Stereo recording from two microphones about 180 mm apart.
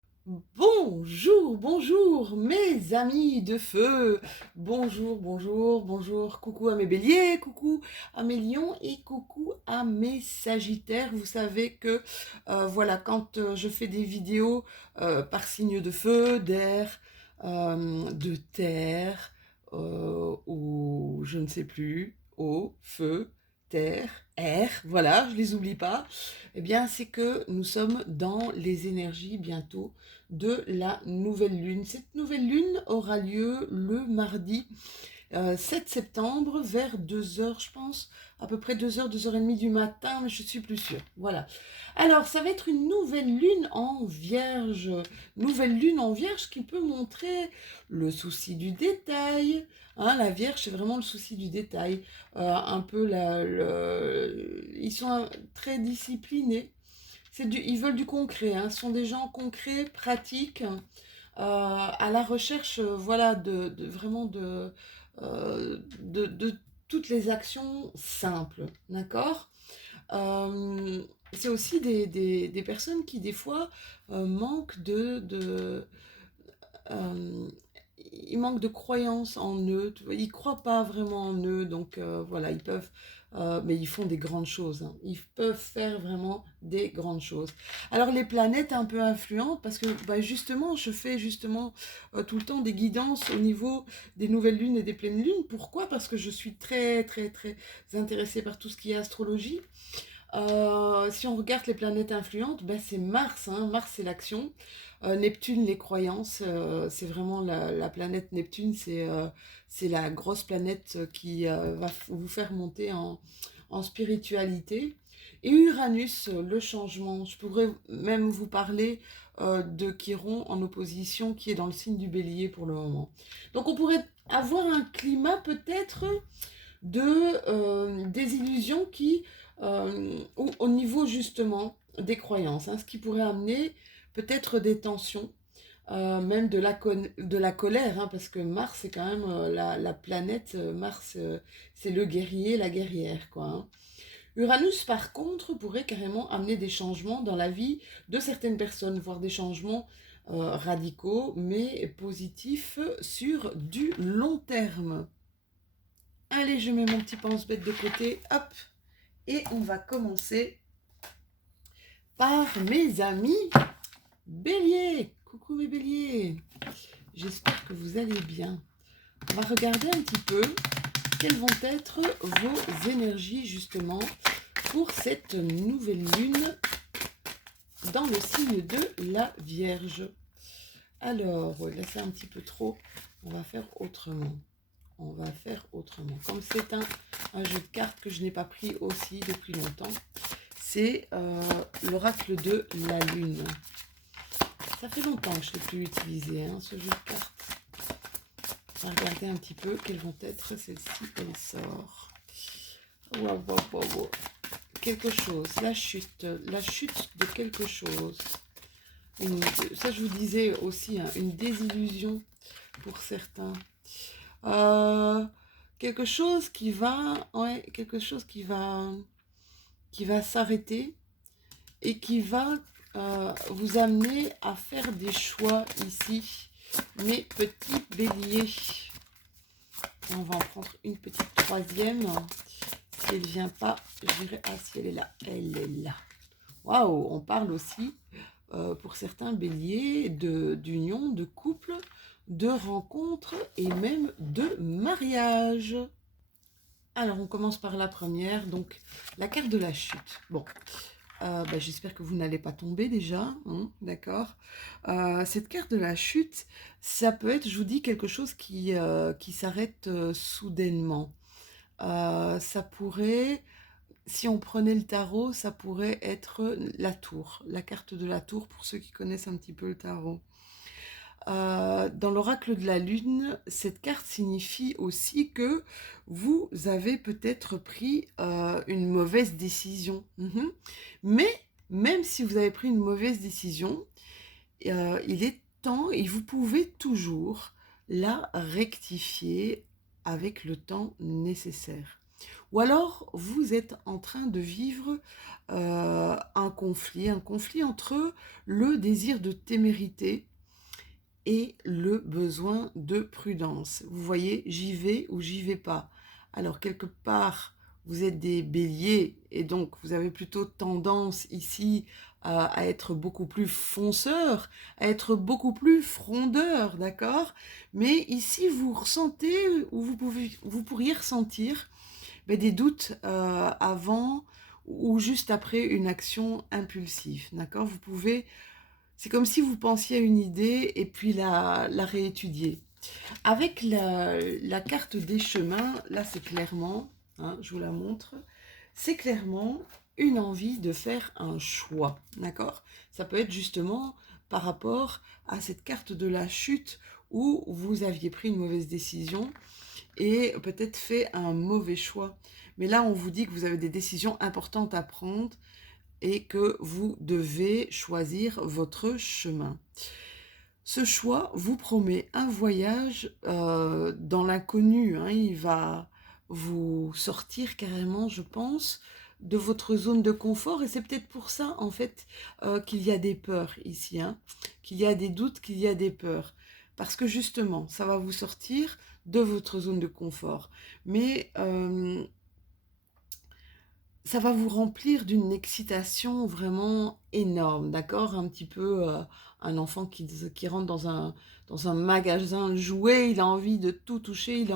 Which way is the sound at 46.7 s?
35° right (ahead or behind).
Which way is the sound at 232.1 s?
15° right (ahead or behind).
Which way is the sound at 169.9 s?
5° right (ahead or behind).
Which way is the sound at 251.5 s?
40° right (ahead or behind).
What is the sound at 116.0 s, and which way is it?
Speech, 40° right (ahead or behind).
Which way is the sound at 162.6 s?
45° right (ahead or behind).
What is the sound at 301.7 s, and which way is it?
Speech, 40° right (ahead or behind).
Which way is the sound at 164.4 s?
35° right (ahead or behind).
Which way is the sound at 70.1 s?
40° right (ahead or behind).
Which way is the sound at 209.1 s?
10° right (ahead or behind).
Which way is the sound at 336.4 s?
40° right (ahead or behind).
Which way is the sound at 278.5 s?
55° right (ahead or behind).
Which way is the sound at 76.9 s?
40° right (ahead or behind).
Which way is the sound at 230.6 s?
10° right (ahead or behind).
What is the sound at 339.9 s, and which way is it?
Speech, 45° right (ahead or behind).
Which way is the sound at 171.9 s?
40° right (ahead or behind).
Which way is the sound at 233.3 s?
40° right (ahead or behind).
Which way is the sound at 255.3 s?
55° right (ahead or behind).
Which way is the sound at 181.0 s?
40° right (ahead or behind).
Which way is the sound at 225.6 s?
15° right (ahead or behind).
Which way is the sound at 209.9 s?
40° right (ahead or behind).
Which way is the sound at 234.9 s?
40° right (ahead or behind).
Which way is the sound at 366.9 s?
35° right (ahead or behind).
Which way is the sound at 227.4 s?
15° right (ahead or behind).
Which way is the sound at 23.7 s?
40° right (ahead or behind).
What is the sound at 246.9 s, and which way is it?
Speech, 40° right (ahead or behind).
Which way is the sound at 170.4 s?
5° right (ahead or behind).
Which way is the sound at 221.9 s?
40° right (ahead or behind).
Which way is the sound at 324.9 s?
40° right (ahead or behind).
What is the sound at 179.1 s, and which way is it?
Speech, 40° right (ahead or behind).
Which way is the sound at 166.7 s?
35° right (ahead or behind).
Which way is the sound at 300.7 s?
40° right (ahead or behind).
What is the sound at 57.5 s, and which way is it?
Speech, 40° right (ahead or behind).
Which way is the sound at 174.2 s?
5° right (ahead or behind).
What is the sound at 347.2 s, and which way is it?
Speech, 40° right (ahead or behind).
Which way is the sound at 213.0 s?
45° right (ahead or behind).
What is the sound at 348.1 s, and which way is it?
Speech, 40° right (ahead or behind).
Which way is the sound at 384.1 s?
50° right (ahead or behind).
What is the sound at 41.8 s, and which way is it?
Speech, 35° right (ahead or behind).